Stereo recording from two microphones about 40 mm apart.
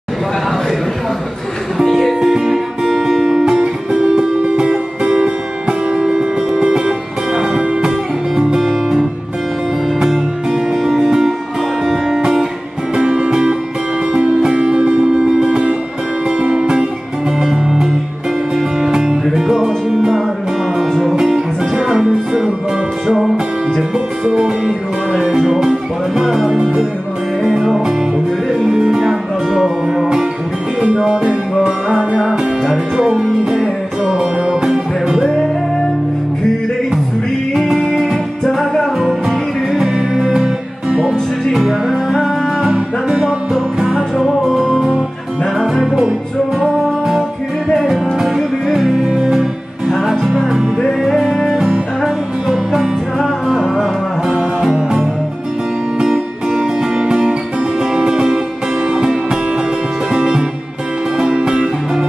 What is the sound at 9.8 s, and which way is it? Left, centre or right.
Music, centre.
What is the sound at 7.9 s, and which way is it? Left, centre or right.
Guitar, centre.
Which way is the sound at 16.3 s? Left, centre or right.
Right.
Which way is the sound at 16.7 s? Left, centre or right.
Centre.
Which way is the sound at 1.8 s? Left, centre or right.
Centre.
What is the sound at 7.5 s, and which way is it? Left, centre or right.
Music, right.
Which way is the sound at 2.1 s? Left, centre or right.
Centre.